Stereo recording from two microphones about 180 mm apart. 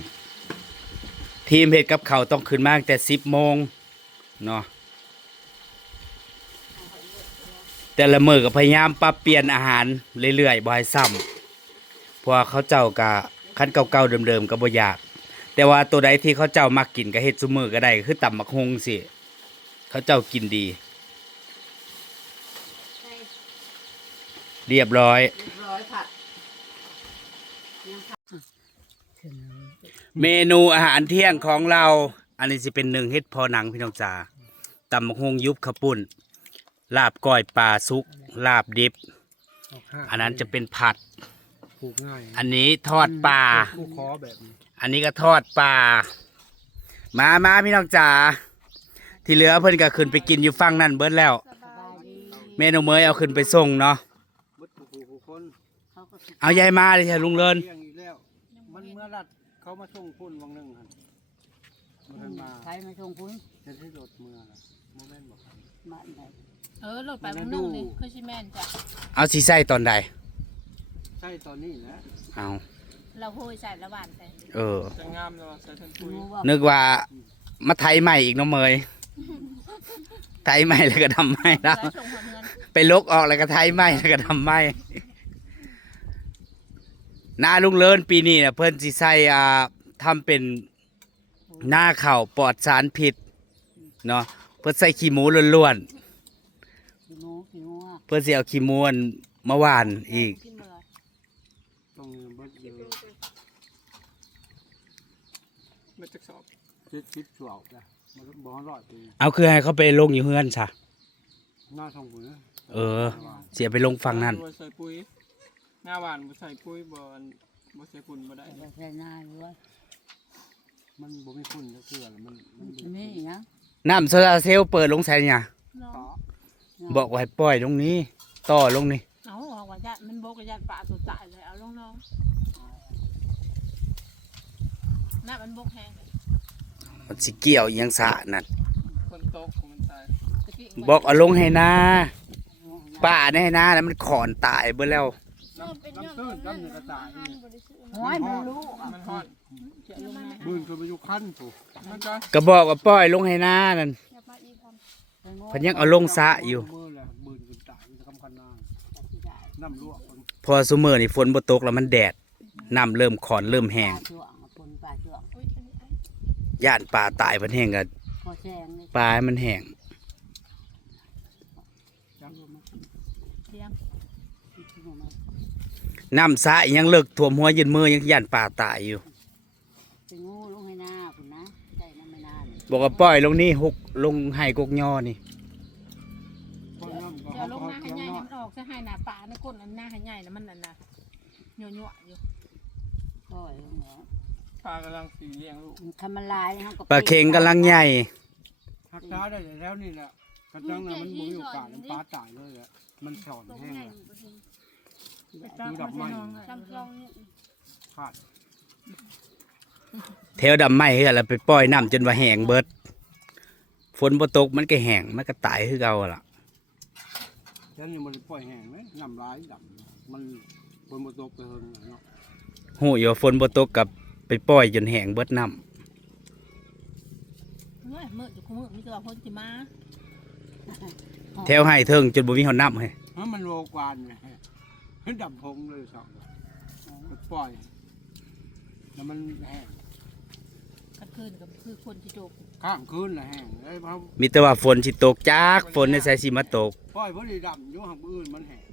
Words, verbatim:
ทีมเห็ดกับเขาต้องขึ้นมาตั้งแต่สิบโมงเนาะแต่ละมื้อก็พยายามปรับเปลี่ยนอาหารเรื่อยๆบ่ให้ซ้ำเพราะเขาเจ้าก็คันเก่าๆเดิมๆก็บ่อยากแต่ว่าตัวใดที่เขาเจ้ามักกินก็เฮ็ดซุมื้อก็ได้คือตำบักฮุงสิเขาเจ้ากินดีเรียบร้อยเมนูอาหารเที่ยงของเราอันนี้สิเป็นหนึ่งเฮ็ดพอหนังพี่น้องจ๋าตำบักฮุงยุบข้าวปุ้นลาบก้อยปลาซุกลาบดิบอันนั้นจะเป็นผัดอันนี้ทอดปลาอันนี้ก็ทอดปลามามาพี่น้องจ๋าที่เหลือเพิ่นก็ขึ้นไปกินอยู่ฝั่งนั่นเบิดแล้วเมนูเมยเอาขึ้นไปส่งเนาะเอายายมาเลยใช่ลุงเลินมันเมื่อรัดเขามาส่งพุ่นวังหนึ่งครับใครมาส่งพุ่นจะได้รถเมื่อโมเมนต์บอกเออรถไปวังหนึ่งนี่คือชิแมนจ้ะเอาสีใส่ตอนใดใส่ตอนนี้นะเอาเราโหยใส่ละบานใส่เออจะงามเลยใส่ทั้งพุ่นนึกว่ามาไทยใหม่อีกน้องเมยไทยใหม่แล้วก็ทำใหม่แล้วไปลกออกแล้วก็ไทยใหม่แล้วก็ทำใหม่หน้าลุงเลินปีนี้เนี่ยเพิ่นสิใส่อ่าทำเป็นหน้าเข่าปลอดสารพิษเนาะเพิ่นใส่ขี้หมูล้วนๆเพิ่นสิเอาขี้หมูมาหว่านอีกเอาคือให้เขาไปลงอยู่เฮือนซะเออเสียไปลงฝั่งนั้นหน้าหวานบ่ใส่ปุ๋ยบ่บ่ใส่ฝุ่นบ่ได้บ่ใส่หน้าด้วยมันบ่มีฝุ่นก็คือมันมันมีนะน้ำโซลาร์เซลล์เปิดลงใส่เนี่ยบอกว่าให้ปล่อยลงนี้ต่อลงนี่เอาบอกว่าญาติมันบ่ก็ญาติป่าสุดตายเลยเอาลงน้องน้ามันบกแห้งมันสิเกี่ยวยังสะนั่นฝนตกมันตายบอกเอาลงให้นาป่าในให้นาแล้วมันขอนตายเบิดแล้วเป็นเรื่องของมันกระต่ายมันรู้มันฮอดบืนคือไปอยู่คันถูกกระบอกกับป้อยลงให้หน้านั่นพันยังเอาลงสะอยู่พอซุมื้อนี่ฝนบ่ตกแล้วมันแดดน้ำเริ่มขอนเริ่มแห้งย่านปลาตายมันแห้งกันปลามันแห้งน้ำสะยังเลิกท่วมหัวยืนมือยังย่านป่าตายอยู่บอกว่าปล่อยลงนี่หกลงไห้กกย่อนี่เดี๋ยวลงหน้าให้ใหญ่มันออกจะให้หน้าป่าในก้นหน้าให้ใหญ่แล้วมันนั่นน่ะยั่วยั่วอยู่ปล่อยลงแล้วปลากำลังสีเลี้ยงลูกทำมันลายปลาเค็งกำลังใหญ่หักช้าได้แล้วนี่แหละกระจังน่ะมันบุยโอกาสมันปลาตายเลยอ่ะมันสอนแห้งดูดอกไม้ขาดแถวดำไม้เฮ้ยเราไปปล่อยน้ำจนว่าแห้งเบิดฝนบ่ตกมันก็แห้งมันก็ตายคือเก่าล่ะฉันยังมันปล่อยแห้งไหมน้ำร้ายดำมันฝนบ่ตกไปเฮิงเนาะโหอยู่ฝนบ่ตกกับไปปล่อยจนแห้งเบิดน้ำเมื่อเมื่ออยู่คู่มือมีตัวพ้นจิมาแถวให้เทิงจนบ่มีหอนน้ำเลยมันโลกวานไงมันดำพงเลยสองปล่อยแล้วมันแห้งกลางคืนก็คือฝนที่ตกข้างคืนน่ะแห้งมีแต่ว่าฝนที่ตกจากฝนในสายสีมาตกปล่อยพอดีดำอยู่ห่างอื่นมันแห้ง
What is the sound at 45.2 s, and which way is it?
Speech, 5° left (ahead or behind).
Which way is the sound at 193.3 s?
30° left (ahead or behind).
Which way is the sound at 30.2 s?
10° left (ahead or behind).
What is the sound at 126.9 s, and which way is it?
Speech, 5° left (ahead or behind).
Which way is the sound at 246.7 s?
20° left (ahead or behind).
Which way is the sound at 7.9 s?
5° left (ahead or behind).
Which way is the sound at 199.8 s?
55° left (ahead or behind).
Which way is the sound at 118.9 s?
35° left (ahead or behind).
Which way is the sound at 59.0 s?
15° left (ahead or behind).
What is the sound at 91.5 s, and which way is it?
Speech, 25° left (ahead or behind).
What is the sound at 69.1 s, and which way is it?
Speech, 25° left (ahead or behind).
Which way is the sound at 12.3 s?
5° left (ahead or behind).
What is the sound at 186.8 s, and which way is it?
Music, 45° left (ahead or behind).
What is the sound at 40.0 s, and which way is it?
Speech, 5° left (ahead or behind).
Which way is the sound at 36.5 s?
10° left (ahead or behind).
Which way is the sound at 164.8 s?
35° left (ahead or behind).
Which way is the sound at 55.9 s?
15° left (ahead or behind).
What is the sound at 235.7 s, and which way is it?
Speech, 45° left (ahead or behind).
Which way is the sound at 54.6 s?
15° left (ahead or behind).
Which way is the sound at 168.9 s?
Centre (ahead or behind).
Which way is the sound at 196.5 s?
15° left (ahead or behind).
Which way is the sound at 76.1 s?
25° left (ahead or behind).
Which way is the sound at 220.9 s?
30° left (ahead or behind).